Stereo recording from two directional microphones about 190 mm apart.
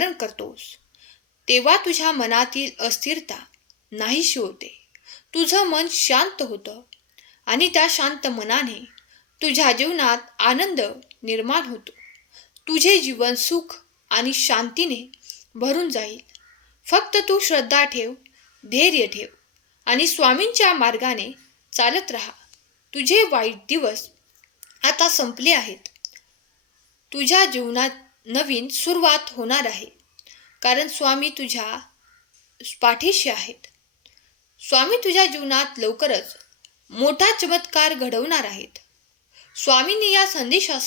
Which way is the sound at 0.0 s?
35° left (ahead or behind).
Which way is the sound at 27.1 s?
35° left (ahead or behind).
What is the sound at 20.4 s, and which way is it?
A woman's voice, 35° left (ahead or behind).